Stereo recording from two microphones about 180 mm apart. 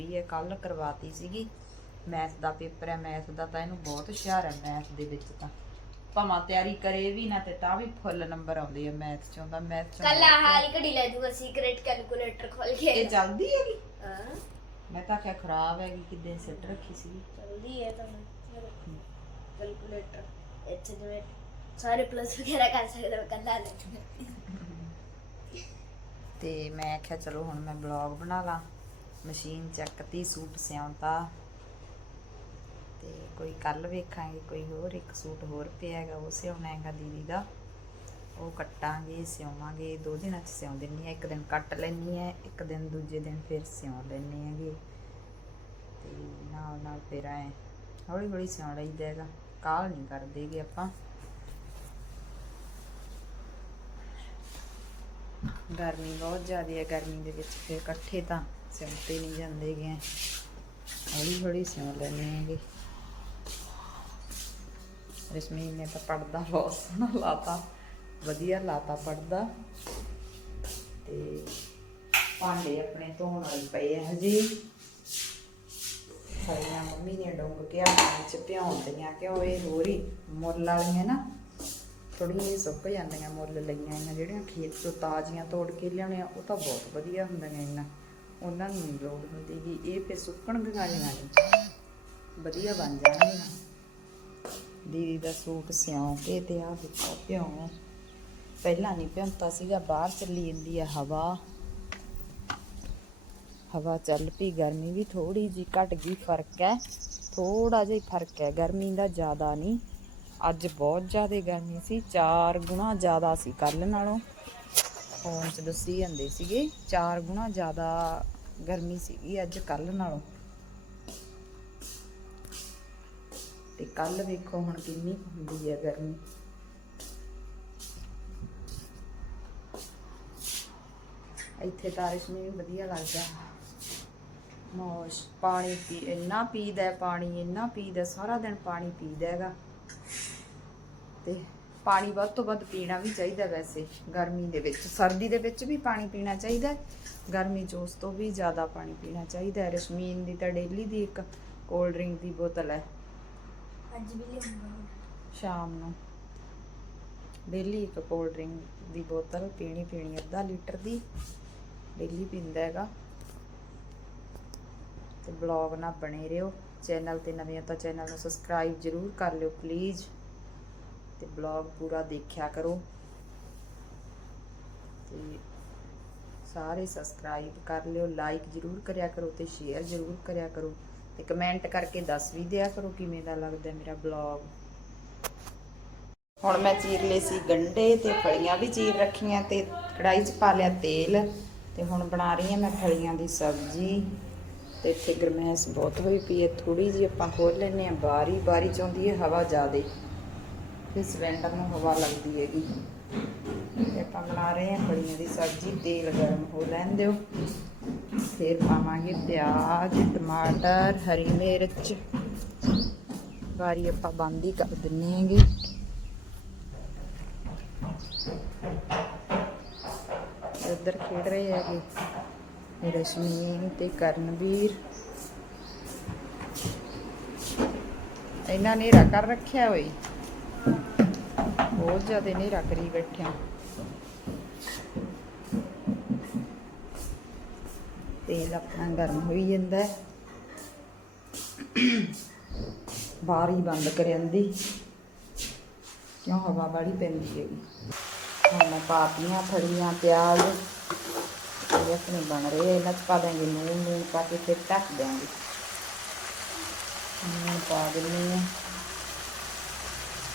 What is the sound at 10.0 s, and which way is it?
Child singing, 50° left (ahead or behind).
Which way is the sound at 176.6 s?
5° left (ahead or behind).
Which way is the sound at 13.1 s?
25° right (ahead or behind).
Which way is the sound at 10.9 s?
20° left (ahead or behind).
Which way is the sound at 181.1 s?
15° left (ahead or behind).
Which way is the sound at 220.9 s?
10° left (ahead or behind).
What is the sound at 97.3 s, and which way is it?
Speech, centre (ahead or behind).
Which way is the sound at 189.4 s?
Centre (ahead or behind).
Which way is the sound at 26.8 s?
5° left (ahead or behind).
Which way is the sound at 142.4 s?
10° left (ahead or behind).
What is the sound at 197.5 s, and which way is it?
Speech, 20° left (ahead or behind).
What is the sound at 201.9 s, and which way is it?
Speech, 20° left (ahead or behind).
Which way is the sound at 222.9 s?
15° left (ahead or behind).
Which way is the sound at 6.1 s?
25° right (ahead or behind).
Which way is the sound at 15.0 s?
30° right (ahead or behind).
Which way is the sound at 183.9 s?
5° left (ahead or behind).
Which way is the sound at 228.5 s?
5° left (ahead or behind).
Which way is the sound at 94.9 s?
5° left (ahead or behind).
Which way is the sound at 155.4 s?
5° left (ahead or behind).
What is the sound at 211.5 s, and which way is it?
Speech, 45° left (ahead or behind).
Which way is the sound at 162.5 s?
5° left (ahead or behind).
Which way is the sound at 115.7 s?
Centre (ahead or behind).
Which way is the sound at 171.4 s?
15° left (ahead or behind).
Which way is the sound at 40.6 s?
5° left (ahead or behind).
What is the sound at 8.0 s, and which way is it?
Speech, 15° right (ahead or behind).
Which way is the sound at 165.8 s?
10° left (ahead or behind).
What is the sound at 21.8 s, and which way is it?
A woman's voice, 15° left (ahead or behind).